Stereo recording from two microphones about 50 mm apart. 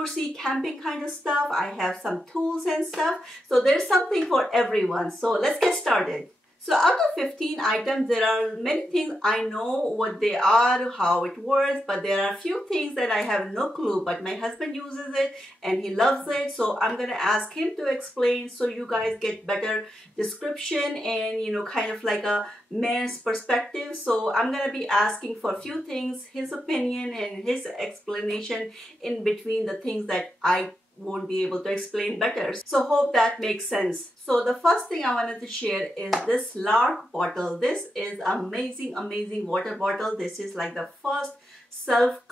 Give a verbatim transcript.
outdoorsy camping kind of stuff. I have some tools and stuff. So there's something for everyone. So let's get started. So out of fifteen items, there are many things I know what they are, how it works, but there are a few things that I have no clue, but my husband uses it and he loves it. So I'm going to ask him to explain so you guys get better description and, you know, kind of like a man's perspective. So I'm going to be asking for a few things, his opinion and his explanation in between the things that I won't be able to explain better. So hope that makes sense. So the first thing I wanted to share is this Lark bottle. This is amazing, amazing water bottle. This is like the first self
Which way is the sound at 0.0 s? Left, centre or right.
Centre.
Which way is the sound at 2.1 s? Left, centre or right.
Centre.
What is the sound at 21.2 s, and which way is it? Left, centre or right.
Speech, centre.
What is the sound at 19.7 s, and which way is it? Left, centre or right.
Speech, centre.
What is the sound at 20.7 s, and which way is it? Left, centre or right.
A woman's voice, centre.